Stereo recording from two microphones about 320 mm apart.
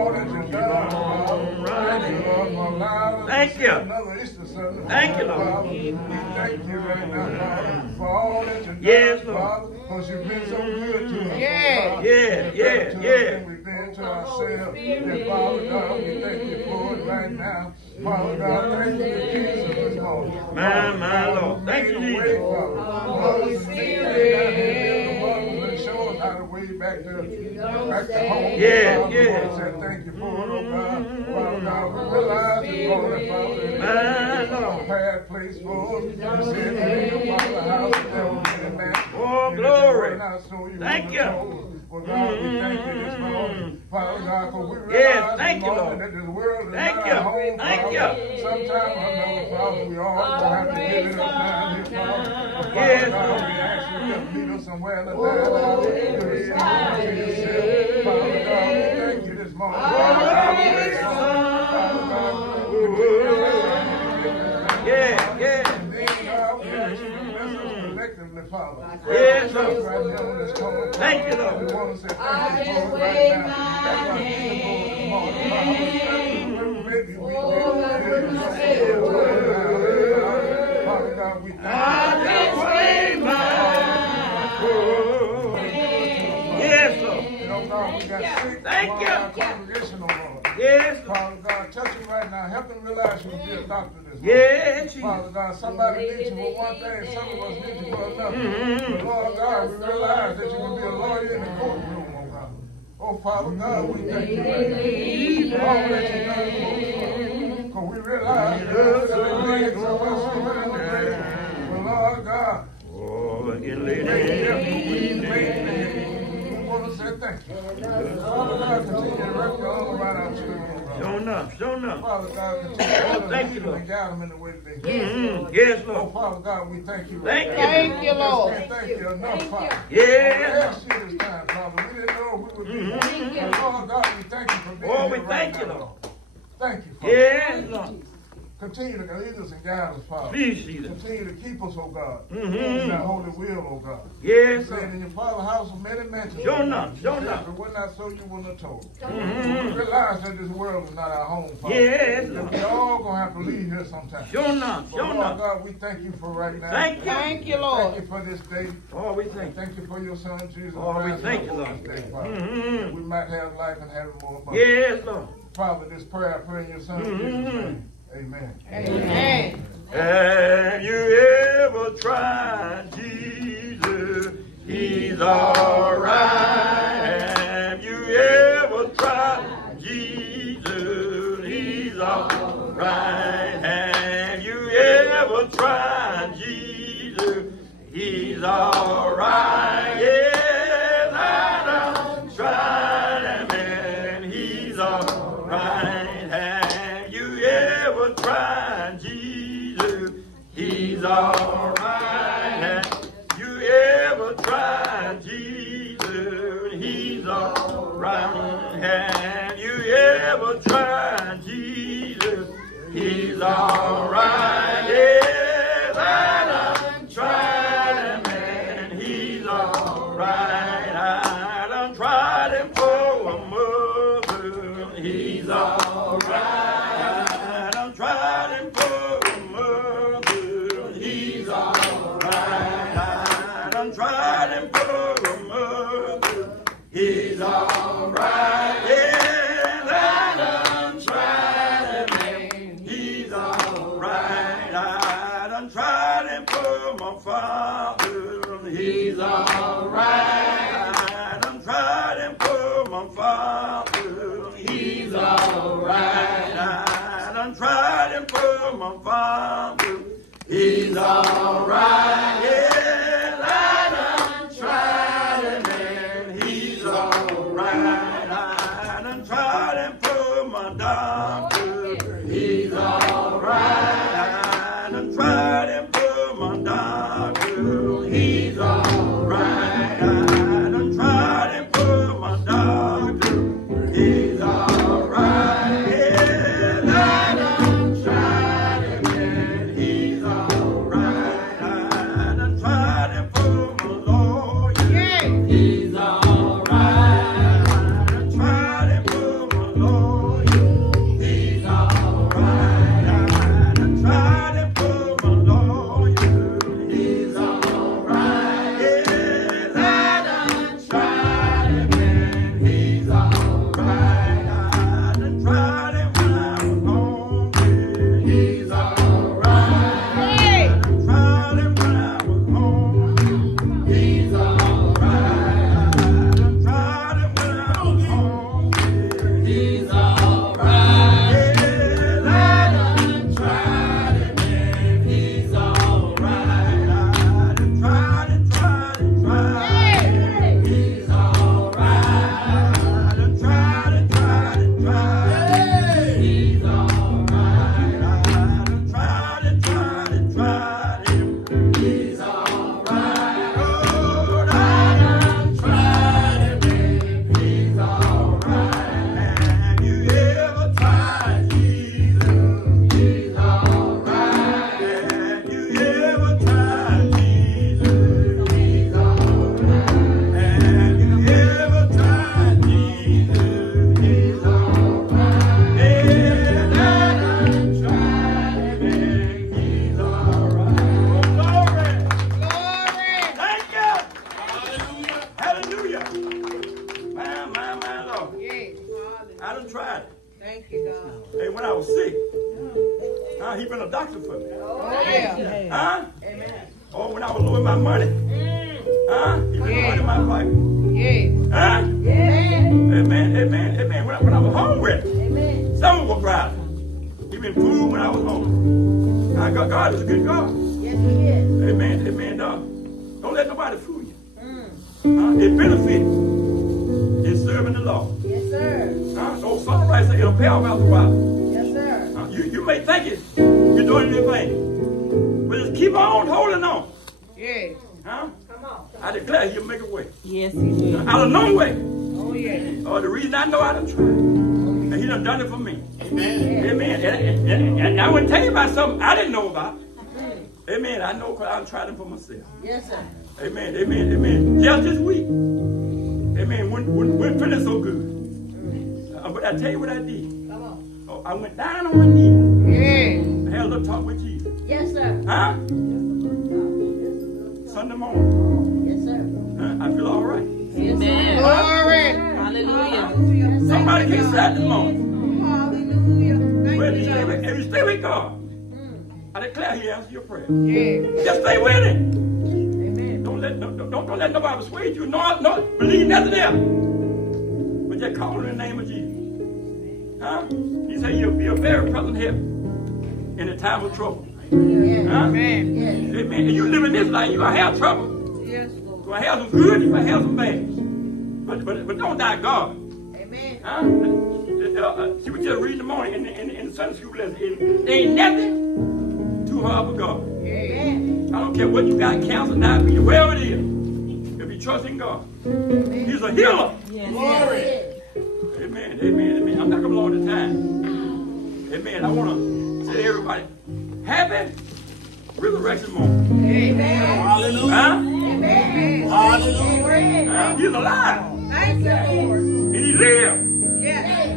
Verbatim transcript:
Thank you. Thank you, Lord. We thank you right now for all that you've done, yes, Lord. Because you've been so good to us. Yeah, yeah, yeah, yeah. We've been to ourselves. And Father God, we thank you for it right now. Father God, thank you for Jesus, Lord. My, my Lord. Thank you, Jesus. Holy Spirit. Show us how to way back to, back to home. Yeah, yeah. Said, thank you for it, oh God. Father God, we realize it's Lord, Father, it's a bad place for us. You said in your Father's house, there will be a man. Oh, glory. Thank you. Well, God, we thank you this morning, Father God, for we realize yes, thank you, Lord. That this world is thank not you. Our home, thank Father. You. Sometime or another, Father, we all will have to give it up down here, Father. But yes, Father God, we ask you to meet us somewhere in the night hour to receive to yourself. Father God, we thank you this morning. Father God, we thank you. Father God, we thank you. Yeah, yeah. Father. Yes, Lord. Right thank you, Lord. We want to say thank you for it right now. That's why maybe we did. Father God, we thank you. I just wave my oh. Yes, Lord. You know, God, we got sick. Thank you. Congregational Lord. Yes, Father God, touch him right now. Help him realize you will be a doctor. Yes, Father God, somebody needs you for one thing, some of us need you for another. Mm-hmm. But Lord God, we realize that you can be a lawyer in the courtroom, oh God. Oh, Father God, we thank you right now for all that you've done for us, Father. Because we realize that there's some things of us in the grave. But Lord God, oh, we want to say thank you. Father God, continue to work all about our children. Show enough, show enough. Father God, continue to thank you, Lord. And guide them in the way that they mm-hmm. Yes, Lord. Oh, Father God, we thank you. Thank you. Thank you, Lord. Thank, thank you enough, Father. Yeah. We asked you this time, Father. We didn't know we would be here. Mm-hmm. Lord God, we thank you for being oh, here. Oh, we right thank now. You, Lord. Thank you, Father. Yes, Lord. Continue to lead us and guide us, Father. Please, Jesus. Continue to keep us, oh God. Mm-hmm. In that holy will, oh God. Yes, Lord. In your Father's house of many mansions. Sure enough, sure enough. If it were not so, you wouldn't have told. Mm-hmm. We realize that this world is not our home, Father. Yes, Lord. We're all going to have to leave here sometime. Sure enough, sure enough. God, we thank you for right now. Thank you. Thank you, Lord. Thank you for this day. Oh, we thank you. Thank you for your son, Jesus. Oh, we thank you, Lord. Day, mm-hmm. That we might have life and have it more abundant. Yes, Lord. Father, this prayer I pray in your son, mm-hmm. Jesus' name. Amen. Amen. Have you ever tried Jesus? He's all right. Have you ever tried Jesus? He's all right. Have you ever tried Jesus? He's all right. Yes, I done tried him and he's all right. Try Jesus, he's all right. You ever try Jesus, he's all right. Have you ever tried Jesus, he's all right. Yes, I done tried him and he's all right. I done tried him for a mother, he's all right. Tried him for a mother, he's all right. I done tried him for a mother, he's all right. Yes, I done tried him, he's all right. I done tried him for my father, he's all right. I done tried him for my father, he's all right. I tried him for my father, he's all right. Yes, I done tried him and he's all right. And tried and prove my doctor, he's all right. And tried and prove my doctor, he's all right. And tried and prove my doctor, he's all right. Yeah, I done tried again, he's all right. And tried and prove my lawyer, he's all right. I done tried it. Thank you, God. Hey, when I was sick, uh, he been a doctor for me. Oh, yeah. Huh? Amen. Oh, when I was losing my money, mm. huh? He been yeah. money in my pocket. Yeah. Huh? Yeah. Amen, amen, amen. When I, when I was hungry, amen. Someone was driving. He been food when I was hungry. Uh, God, God is a good God. Yes, he is. Amen, amen, dog. Don't let nobody fool you. Mm. Uh, it benefits. It's serving the Lord. Yes, sir. Uh, so songwriters say it'll pay off after a while. Yes, sir. Uh, you, you may think it, you're doing anything, but just keep on holding on. Yeah. Huh? Come on. I declare he'll make a way. Yes, he will. Uh, out of no way. Oh, yeah. Oh, uh, the reason I know I done tried. And he done done it for me. Amen. Yeah. Amen. And, and, and, and I would tell you about something I didn't know about. Mm. Amen. I know because I done tried it for myself. Yes, sir. Amen. Amen. Amen. Just this week. Amen. When, when, we're feeling so good. Uh, but I tell you what I did. Come on. Oh, I went down on my knee. Yeah. I had a little talk with Jesus. Yes, sir. Huh? Sunday morning. Yes, sir. Uh, I feel all right. Amen. Glory. Hallelujah. Hallelujah. Somebody can't say this morning. Hallelujah. Well, if you stay with, if you stay with God, mm. I declare he answers your prayer. Yeah. Just stay with him. Don't let, don't, don't, don't let nobody persuade you. No, no, believe nothing else. But just call in the name of Jesus. Huh? He said you'll be a very present help in the time of trouble. Yes. Huh? Amen. Yes. Amen. And you live in this life, you're going to have trouble. Yes, Lord. You're going to have some good, you're going to have some bad. But, but, but don't die God. Amen. Huh? Uh, uh, she was just reading the morning in the, in, in the Sunday school lesson. It ain't nothing too hard for God. Amen. I don't care what you got, cancer, diabetes, wherever it is. If you trust in God, amen. He's a healer. Yes. Glory. Amen, amen, amen. I'm not going to long the time. Amen. I want to say to everybody, happy resurrection morning. Amen. Hallelujah. Huh? Amen. Hallelujah. Uh, he's alive. Thank you, Lord. And he lives. Yes.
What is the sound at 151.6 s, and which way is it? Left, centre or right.
A man's voice, centre.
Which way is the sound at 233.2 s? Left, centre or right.
Centre.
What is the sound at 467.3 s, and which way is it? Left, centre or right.
Speech, centre.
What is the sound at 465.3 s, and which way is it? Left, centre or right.
Music, right.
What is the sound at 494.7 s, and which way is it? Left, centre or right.
A man's voice, centre.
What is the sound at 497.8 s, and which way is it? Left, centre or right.
Speech, centre.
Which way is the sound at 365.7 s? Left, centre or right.
Centre.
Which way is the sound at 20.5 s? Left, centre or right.
Centre.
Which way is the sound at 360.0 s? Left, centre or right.
Centre.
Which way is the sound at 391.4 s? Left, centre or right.
Centre.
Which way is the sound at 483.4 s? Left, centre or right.
Centre.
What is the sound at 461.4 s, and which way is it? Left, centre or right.
Music, centre.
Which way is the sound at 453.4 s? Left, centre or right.
Centre.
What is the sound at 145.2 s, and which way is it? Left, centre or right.
A man's voice, centre.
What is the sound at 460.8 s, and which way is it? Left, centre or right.
Music, centre.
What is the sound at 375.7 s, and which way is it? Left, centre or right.
Music, centre.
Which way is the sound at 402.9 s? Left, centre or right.
Centre.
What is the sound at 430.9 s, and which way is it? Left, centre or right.
Speech, centre.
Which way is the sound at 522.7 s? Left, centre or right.
Centre.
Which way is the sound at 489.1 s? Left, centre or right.
Centre.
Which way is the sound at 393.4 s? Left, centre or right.
Centre.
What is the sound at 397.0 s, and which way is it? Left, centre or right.
Music, centre.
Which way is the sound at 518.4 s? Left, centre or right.
Right.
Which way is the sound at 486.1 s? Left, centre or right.
Centre.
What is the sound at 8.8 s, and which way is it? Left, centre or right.
A man's voice, centre.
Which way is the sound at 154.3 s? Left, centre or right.
Centre.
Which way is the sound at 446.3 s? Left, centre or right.
Centre.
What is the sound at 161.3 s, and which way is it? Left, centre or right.
A man's voice, centre.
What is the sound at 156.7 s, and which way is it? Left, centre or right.
A man's voice, centre.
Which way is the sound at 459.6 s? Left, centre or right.
Centre.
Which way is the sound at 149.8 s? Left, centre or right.
Centre.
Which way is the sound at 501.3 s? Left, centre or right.
Centre.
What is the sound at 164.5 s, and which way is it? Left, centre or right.
A man's voice, centre.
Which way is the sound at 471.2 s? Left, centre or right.
Centre.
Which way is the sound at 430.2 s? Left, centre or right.
Centre.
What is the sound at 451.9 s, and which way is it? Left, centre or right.
Music, centre.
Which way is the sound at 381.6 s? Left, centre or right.
Centre.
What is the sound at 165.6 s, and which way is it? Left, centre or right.
A man's voice, centre.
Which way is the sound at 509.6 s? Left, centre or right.
Centre.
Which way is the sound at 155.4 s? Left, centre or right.
Centre.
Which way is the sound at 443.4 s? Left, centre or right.
Centre.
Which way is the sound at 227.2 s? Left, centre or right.
Centre.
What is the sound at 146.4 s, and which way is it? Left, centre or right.
A man's voice, centre.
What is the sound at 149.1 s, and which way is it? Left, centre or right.
A man's voice, centre.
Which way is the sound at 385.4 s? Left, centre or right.
Centre.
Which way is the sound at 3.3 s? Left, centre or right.
Centre.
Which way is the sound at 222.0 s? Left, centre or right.
Centre.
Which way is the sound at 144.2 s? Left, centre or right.
Centre.